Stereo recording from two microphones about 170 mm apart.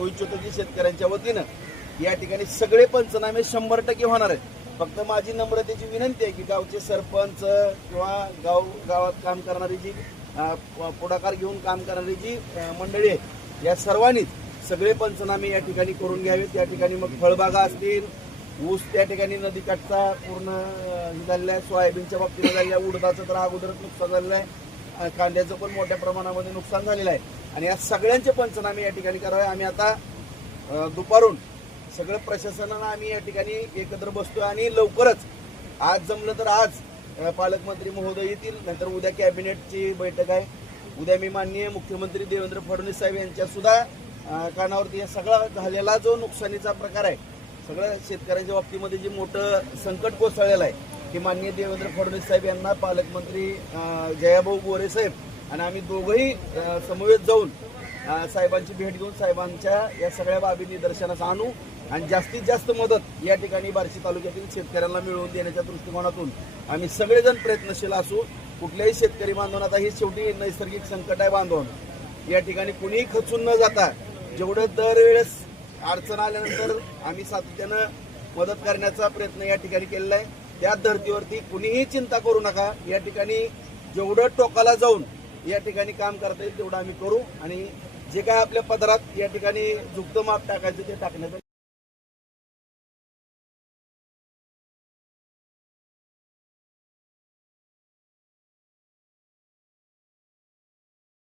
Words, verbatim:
इच्छुकच्या शेतकऱ्यांच्या वतीनं या ठिकाणी सगळे पंचनामे शंभर टक्के होणार आहेत। फक्त माझी नम्रतेची विनंती आहे की गावचे सरपंच किंवा गाव गावात काम करणारी जी पुढाकार घेऊन काम करणारी जी मंडळी आहे या सर्वांनीच सगळे पंचनामे या ठिकाणी करून घ्यावेत। या ठिकाणी मग फळबागा असतील, ऊस त्या ठिकाणी नदीकाठचा पूर्ण झालेला आहे, सोयाबीनच्या बाबतीत झालेला आहे, उडदाचं तर अगोदरच नुकसान झालेलं आहे, कांद्याचं पण मोठ्या प्रमाणामध्ये नुकसान झालेलं आहे आणि या सगळ्यांचे पंचनामे या ठिकाणी करावे। आम्ही आता दुपारून सगळं प्रशासनानं आम्ही या ठिकाणी एकत्र बसतोय आणि लवकरच आज जमलं तर आज पालकमंत्री महोदय येतील, नंतर उद्या कॅबिनेटची बैठक आहे, उद्या मी माननीय मुख्यमंत्री देवेंद्र फडणवीस साहेब यांच्या सुद्धा कानावरती या सगळा झालेला जो नुकसानीचा प्रकार आहे, सगळ्या शेतकऱ्यांच्या बाबतीमध्ये जे मोठं संकट कोसळलेलं आहे की माननीय देवेंद्र फडणवीस साहेब यांना पालकमंत्री जयाभाऊ गोरे साहेब आणि आम्ही दोघंही समवेत जाऊन साहेबांची भेट घेऊन साहेबांच्या या सगळ्या बाबी निदर्शनास आणू आणि जास्तीत जास्त मदत या ठिकाणी बार्शी तालुक्यातील शेतकऱ्यांना मिळवून देण्याच्या दृष्टिकोनातून आम्ही सगळेजण प्रयत्नशील असू। कुठल्याही शेतकरी बांधवांना आता ही शेवटी नैसर्गिक संकट आहे बांधवांना, या ठिकाणी कुणीही खचून न जाता जेवढं दरवेळेस अडचण आल्यानंतर आम्ही सातत्यानं मदत करण्याचा प्रयत्न या ठिकाणी केलेला आहे, त्या धर्तीवरती कुणीही चिंता करू नका। या ठिकाणी जेवढं टोकाला जाऊन या ठिकाणी काम करता येईल तेवढं आम्ही करू आणि जे काय आपल्या पदरात या ठिकाणी झुकतं माप टाकायचं ते टाकण्याचं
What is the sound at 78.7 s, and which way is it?
Speech, 45° left (ahead or behind).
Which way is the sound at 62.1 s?
35° left (ahead or behind).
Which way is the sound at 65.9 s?
40° left (ahead or behind).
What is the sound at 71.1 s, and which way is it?
Speech, 40° left (ahead or behind).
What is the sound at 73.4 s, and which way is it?
Speech, 40° left (ahead or behind).